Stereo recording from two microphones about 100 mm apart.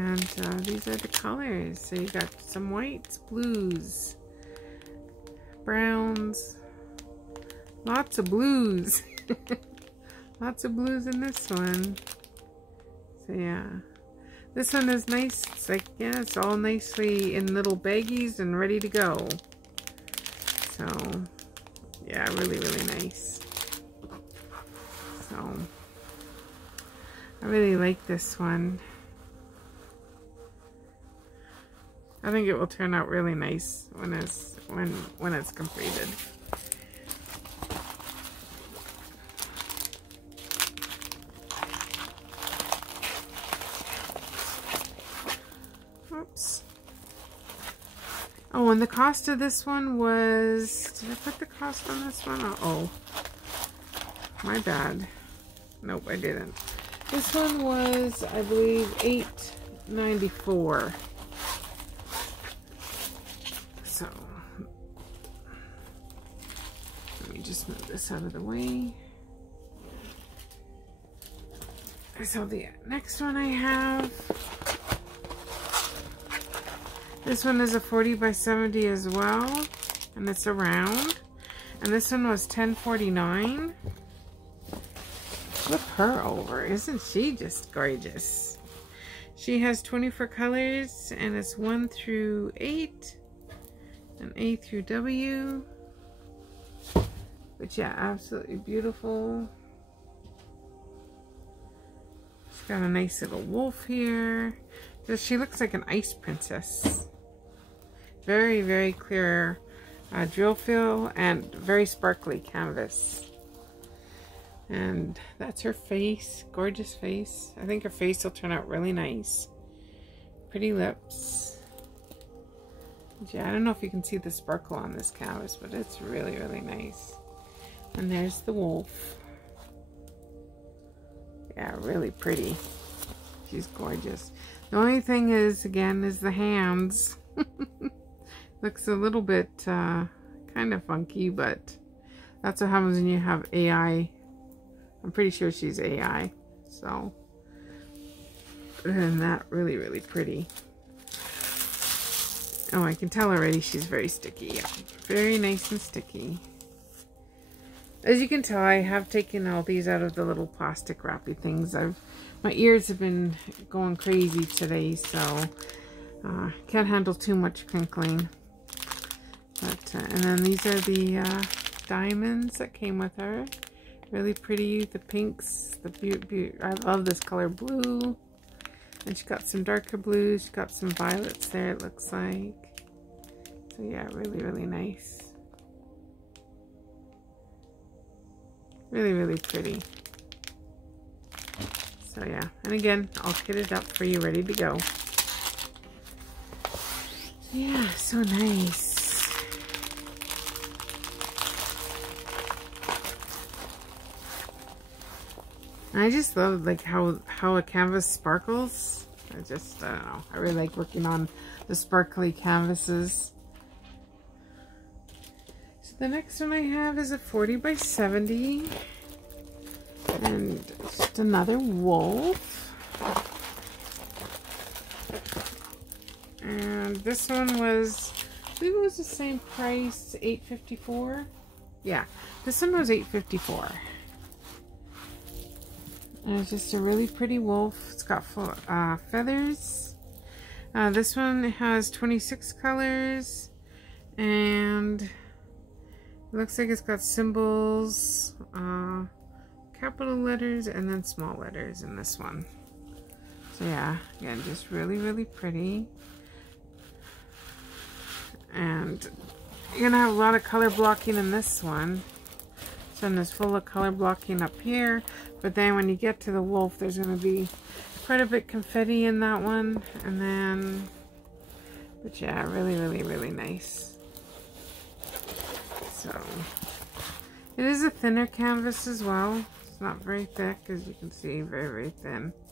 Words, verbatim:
And uh, these are the colors. So you got some whites, blues, browns, lots of blues. Lots of blues in this one. So yeah. This one is nice. It's like, yeah, it's all nicely in little baggies and ready to go. So, yeah, really, really nice. So, I really like this one. I think it will turn out really nice when it's when when it's completed. Oops. Oh, and the cost of this one was, did I put the cost on this one? Oh, my bad. Nope, I didn't. This one was, I believe, eight ninety-four. So, let me just move this out of the way. So the next one I have, this one is a forty by seventy as well, and it's a round. And this one was ten forty-nine. Flip her over, isn't she just gorgeous? She has twenty-four colors, and it's one through eight, and A through W. But yeah, absolutely beautiful. She's got a nice little wolf here. She looks like an ice princess. Very, very clear uh, drill fill and very sparkly canvas. And that's her face. Gorgeous face. I think her face will turn out really nice. Pretty lips. Yeah, I don't know if you can see the sparkle on this canvas, but it's really, really nice. And there's the wolf. Yeah, really pretty. She's gorgeous. The only thing is, again, is the hands. Looks a little bit uh, kind of funky, but that's what happens when you have A I. I'm pretty sure she's A I. So, and that really, really pretty. Oh, I can tell already she's very sticky. Yeah, very nice and sticky. As you can tell, I have taken all these out of the little plastic wrappy things. I've my ears have been going crazy today, so uh, can't handle too much crinkling. But uh, and then these are the uh, diamonds that came with her. Really pretty. The pinks, the beauty. Be I love this color blue. And she got some darker blues. She got some violets there. It looks like. So yeah, really, really nice. Really, really pretty. So yeah, and again, I'll kit it up for you, ready to go. Yeah, so nice. I just love like how how a canvas sparkles. I just I don't know. I really like working on the sparkly canvases. So the next one I have is a forty by seventy. And just another wolf. And this one was, I believe it was the same price, eight fifty-four. Yeah, this one was eight fifty-four. And it's just a really pretty wolf. It's got full, uh, feathers. Uh, this one has twenty-six colors, and it looks like it's got symbols. Uh, capital letters and then small letters in this one. So yeah, again, just really, really pretty. And you're gonna have a lot of color blocking in this one. This one is full of color blocking up here, but then when you get to the wolf, there's gonna be quite a bit confetti in that one. And then, but yeah, really, really, really nice. So it is a thinner canvas as well. Not very thick, as you can see, very, very thin.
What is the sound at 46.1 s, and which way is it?
Music, 25° left (ahead or behind).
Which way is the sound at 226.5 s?
25° left (ahead or behind).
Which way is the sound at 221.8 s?
25° left (ahead or behind).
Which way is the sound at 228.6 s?
45° left (ahead or behind).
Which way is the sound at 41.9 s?
15° right (ahead or behind).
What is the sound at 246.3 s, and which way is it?
Speech, 20° right (ahead or behind).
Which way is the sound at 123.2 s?
10° left (ahead or behind).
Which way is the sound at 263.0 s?
15° left (ahead or behind).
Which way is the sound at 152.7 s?
25° left (ahead or behind).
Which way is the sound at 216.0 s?
40° left (ahead or behind).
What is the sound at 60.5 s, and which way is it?
Speech, 15° left (ahead or behind).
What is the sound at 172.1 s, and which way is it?
Speech, 15° left (ahead or behind).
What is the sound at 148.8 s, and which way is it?
Speech, 20° left (ahead or behind).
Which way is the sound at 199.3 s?
10° left (ahead or behind).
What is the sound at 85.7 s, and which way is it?
Speech, 40° left (ahead or behind).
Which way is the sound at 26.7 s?
15° left (ahead or behind).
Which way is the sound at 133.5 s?
30° left (ahead or behind).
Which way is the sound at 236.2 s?
50° left (ahead or behind).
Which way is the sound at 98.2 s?
45° left (ahead or behind).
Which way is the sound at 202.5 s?
45° left (ahead or behind).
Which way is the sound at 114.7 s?
5° left (ahead or behind).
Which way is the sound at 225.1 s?
20° left (ahead or behind).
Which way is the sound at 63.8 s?
30° left (ahead or behind).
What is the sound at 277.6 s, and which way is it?
Speech, 25° left (ahead or behind).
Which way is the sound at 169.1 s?
35° left (ahead or behind).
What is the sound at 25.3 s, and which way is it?
Speech, 15° left (ahead or behind).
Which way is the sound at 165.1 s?
25° left (ahead or behind).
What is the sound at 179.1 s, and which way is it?
Speech, 20° left (ahead or behind).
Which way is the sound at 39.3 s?
45° left (ahead or behind).